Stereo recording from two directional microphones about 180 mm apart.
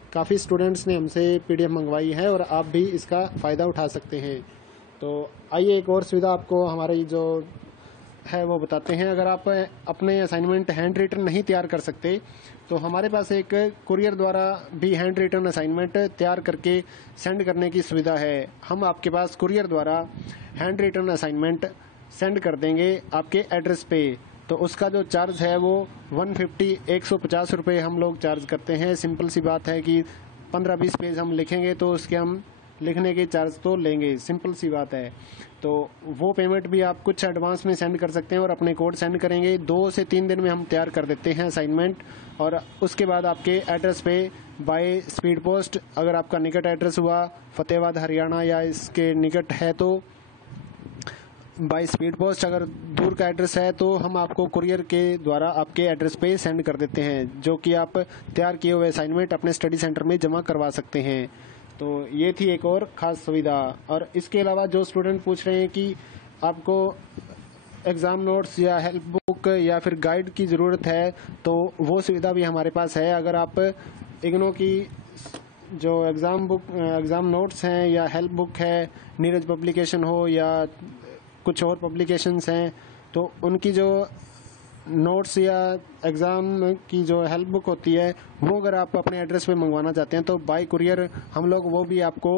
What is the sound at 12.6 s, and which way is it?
A man's voice, 55° left (ahead or behind).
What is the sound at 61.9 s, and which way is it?
Speech, 50° left (ahead or behind).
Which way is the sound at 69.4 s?
70° left (ahead or behind).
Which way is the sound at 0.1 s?
45° left (ahead or behind).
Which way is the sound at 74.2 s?
55° left (ahead or behind).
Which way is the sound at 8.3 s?
50° left (ahead or behind).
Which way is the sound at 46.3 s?
70° left (ahead or behind).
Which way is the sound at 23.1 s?
70° left (ahead or behind).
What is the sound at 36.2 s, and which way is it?
Speech, 60° left (ahead or behind).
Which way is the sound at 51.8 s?
70° left (ahead or behind).